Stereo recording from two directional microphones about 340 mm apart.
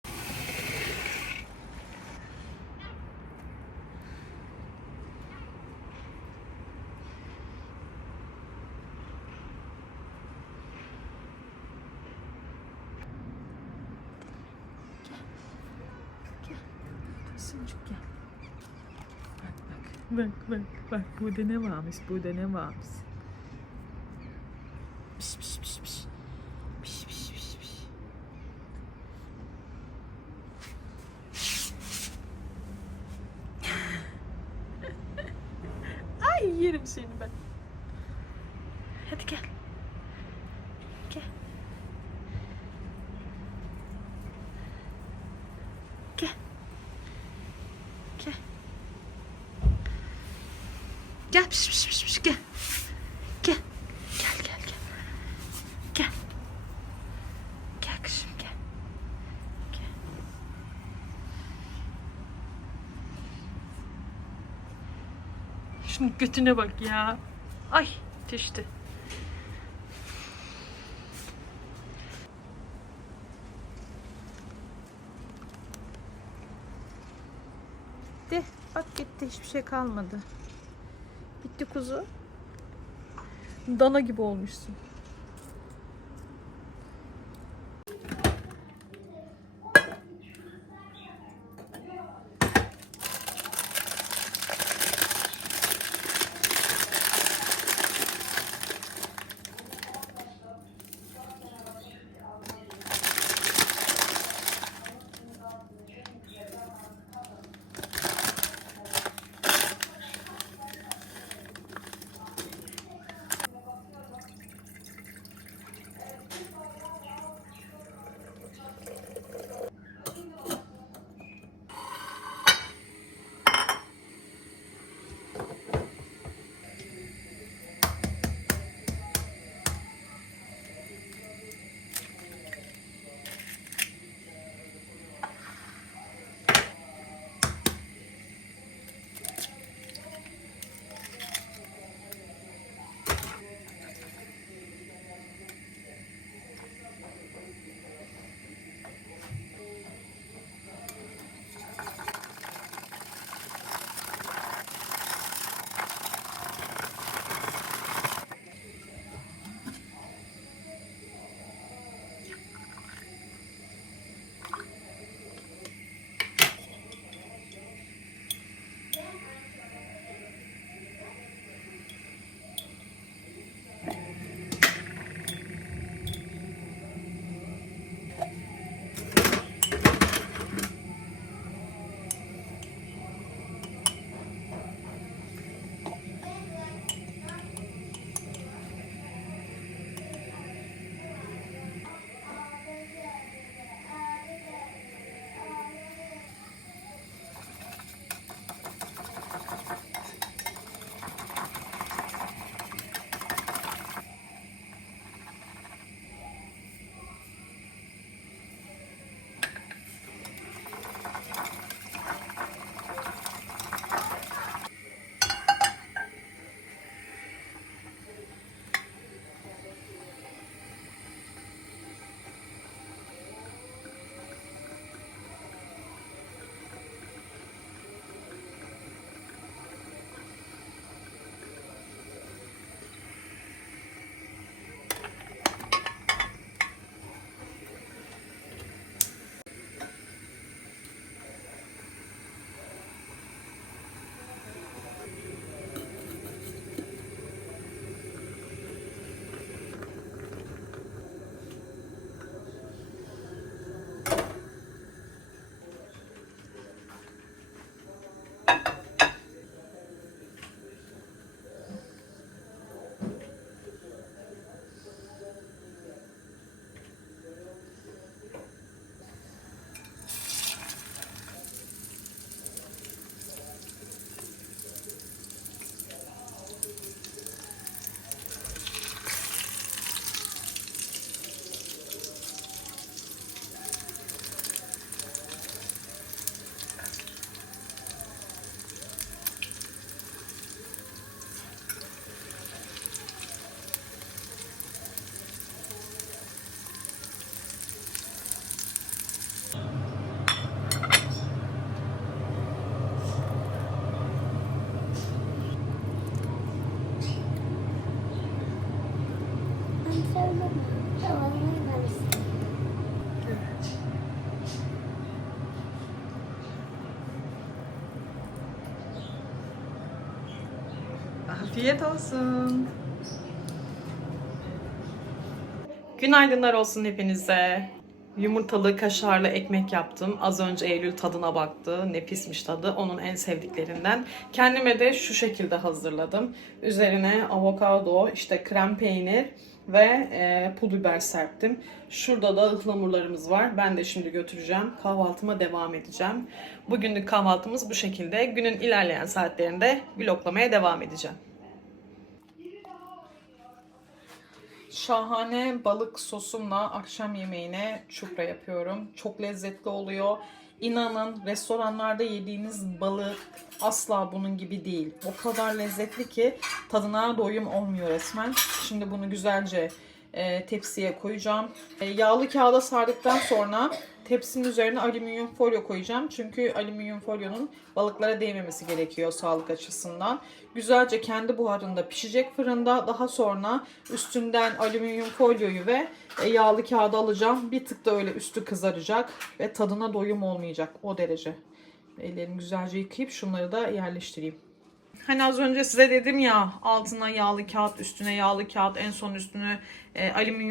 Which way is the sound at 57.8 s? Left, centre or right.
Centre.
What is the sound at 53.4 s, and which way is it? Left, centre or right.
A woman's voice, centre.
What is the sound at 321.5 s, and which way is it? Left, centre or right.
A woman's voice, centre.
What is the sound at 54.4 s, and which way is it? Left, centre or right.
Whispering, centre.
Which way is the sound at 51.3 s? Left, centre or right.
Centre.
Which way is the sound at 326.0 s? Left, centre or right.
Centre.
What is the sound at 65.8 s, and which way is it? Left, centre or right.
Speech, centre.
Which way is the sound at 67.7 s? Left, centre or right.
Centre.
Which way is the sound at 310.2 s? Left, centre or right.
Centre.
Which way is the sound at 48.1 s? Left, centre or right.
Centre.